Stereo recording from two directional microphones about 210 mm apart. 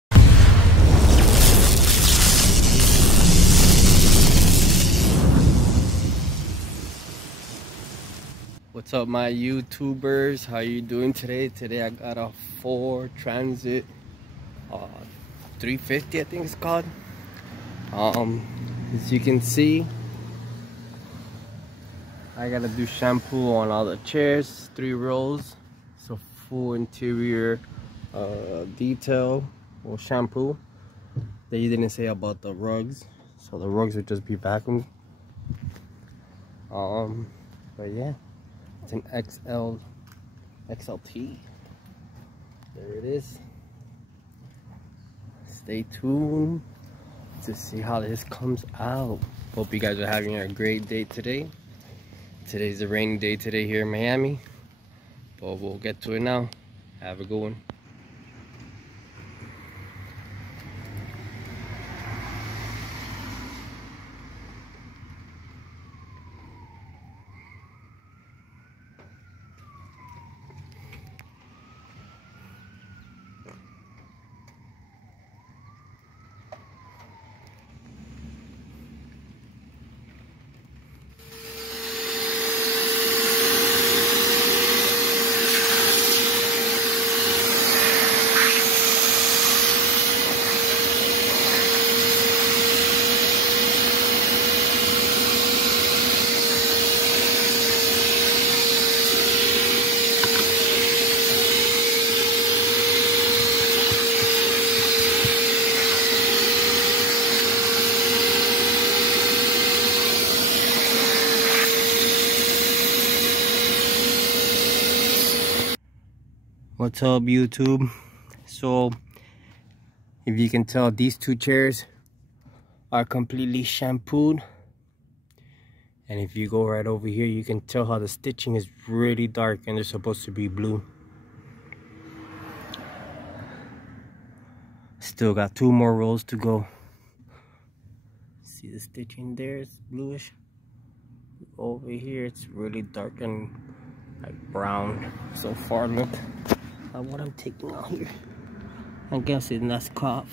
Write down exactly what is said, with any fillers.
What's up, my YouTubers? How you doing today? Today I got a Ford Transit uh, three fifty, I think it's called. Um, as you can see, I gotta do shampoo on all the chairs, three rows. So full interior uh, detail or shampoo. They didn't say about the rugs, so the rugs would just be vacuumed. Um, but yeah. It's an X L, X L T. There it is. Stay tuned to see how this comes out. Hope you guys are having a great day today. Today's a rainy day today here in Miami, but we'll get to it now. Have a good one. What's up, YouTube? So if you can tell, these two chairs are completely shampooed, and if you go right over here, you can tell how the stitching is really dark and they're supposed to be blue. Still got two more rows to go. See the stitching there? It's bluish. Over here it's really dark and like brown. So far, look at what I'm taking out here. I guess it, that's called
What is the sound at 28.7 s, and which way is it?
Speech, 40° left (ahead or behind).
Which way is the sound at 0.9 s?
Centre (ahead or behind).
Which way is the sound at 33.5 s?
20° left (ahead or behind).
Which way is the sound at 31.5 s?
35° left (ahead or behind).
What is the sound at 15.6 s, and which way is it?
Speech, centre (ahead or behind).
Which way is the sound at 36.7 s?
15° left (ahead or behind).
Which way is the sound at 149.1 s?
10° right (ahead or behind).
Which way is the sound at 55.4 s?
5° right (ahead or behind).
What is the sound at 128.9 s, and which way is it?
Speech, 20° left (ahead or behind).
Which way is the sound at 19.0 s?
55° left (ahead or behind).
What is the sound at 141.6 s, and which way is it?
Speech, 10° left (ahead or behind).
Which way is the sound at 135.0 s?
Centre (ahead or behind).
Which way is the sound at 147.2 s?
10° right (ahead or behind).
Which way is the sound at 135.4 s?
Centre (ahead or behind).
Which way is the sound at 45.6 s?
10° left (ahead or behind).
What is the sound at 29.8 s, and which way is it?
Speech, 20° left (ahead or behind).